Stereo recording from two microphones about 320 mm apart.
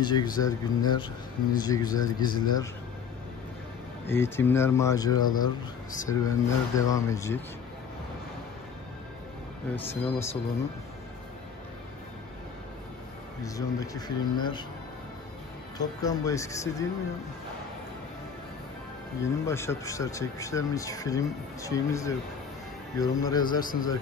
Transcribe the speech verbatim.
Nice güzel günler, nice güzel geziler, eğitimler, maceralar, serüvenler devam edecek. Evet, sinema salonu. Vizyondaki filmler. Top Gun bu eskisi değil mi ya? Yeni mi başlatmışlar, çekmişler mi, hiç film şeyimiz de yok. Yorumlara yazarsınız arkadaşlar.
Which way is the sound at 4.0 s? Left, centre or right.
Centre.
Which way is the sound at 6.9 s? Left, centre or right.
Centre.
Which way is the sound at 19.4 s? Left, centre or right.
Centre.